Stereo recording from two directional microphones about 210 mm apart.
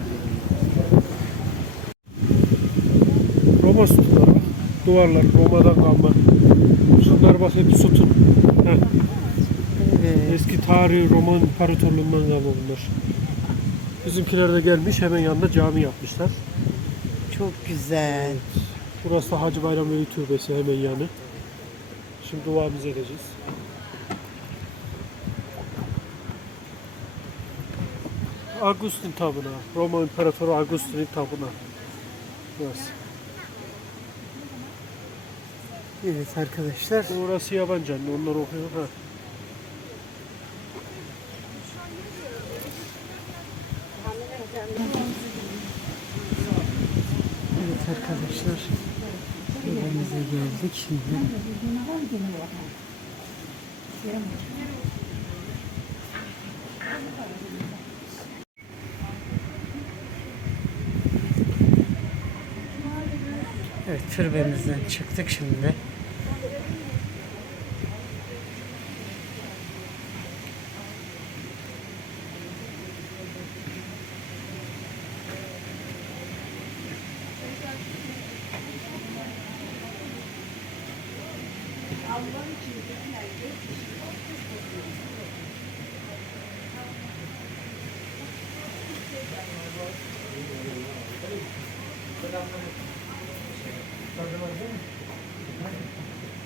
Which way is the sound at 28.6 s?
10° right (ahead or behind).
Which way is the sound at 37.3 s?
Centre (ahead or behind).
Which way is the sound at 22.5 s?
30° right (ahead or behind).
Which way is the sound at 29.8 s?
10° left (ahead or behind).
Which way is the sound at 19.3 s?
25° right (ahead or behind).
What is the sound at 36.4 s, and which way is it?
Speech, 15° right (ahead or behind).